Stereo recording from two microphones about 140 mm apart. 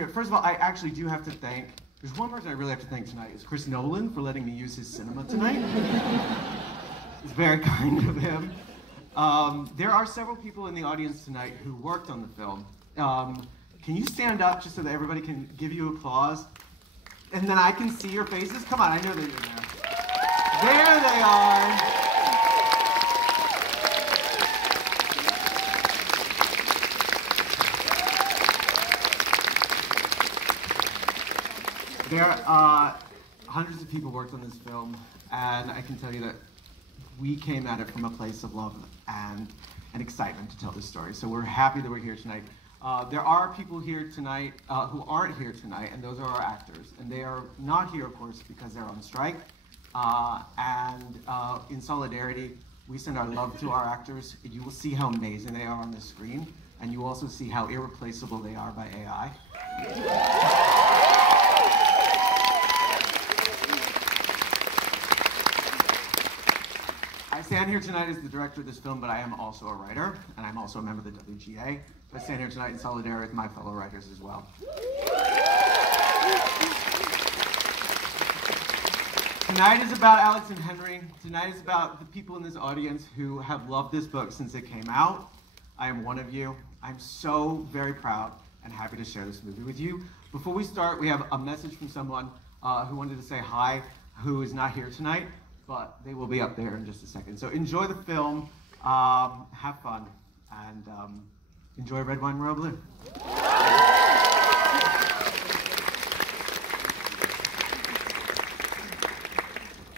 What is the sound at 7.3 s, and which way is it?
A man's voice, 50° left (ahead or behind).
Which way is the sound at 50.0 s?
45° left (ahead or behind).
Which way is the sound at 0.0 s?
45° left (ahead or behind).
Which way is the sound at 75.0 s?
40° right (ahead or behind).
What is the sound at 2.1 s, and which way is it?
A man's voice, 40° left (ahead or behind).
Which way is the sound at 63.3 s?
45° right (ahead or behind).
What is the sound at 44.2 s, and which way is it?
Speech, 45° left (ahead or behind).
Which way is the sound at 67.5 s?
45° left (ahead or behind).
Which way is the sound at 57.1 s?
45° left (ahead or behind).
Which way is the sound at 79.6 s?
45° left (ahead or behind).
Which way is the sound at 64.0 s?
50° right (ahead or behind).